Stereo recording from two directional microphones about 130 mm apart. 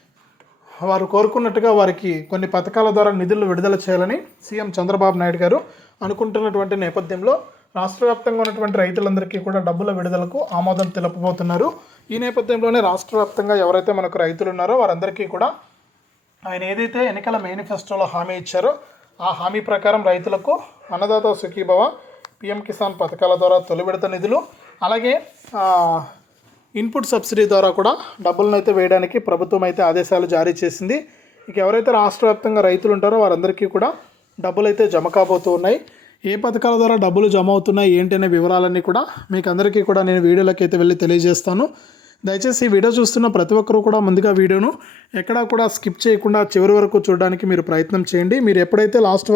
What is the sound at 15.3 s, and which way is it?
Speech, 15° left (ahead or behind).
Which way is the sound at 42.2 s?
30° left (ahead or behind).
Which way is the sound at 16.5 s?
Centre (ahead or behind).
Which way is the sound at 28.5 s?
30° left (ahead or behind).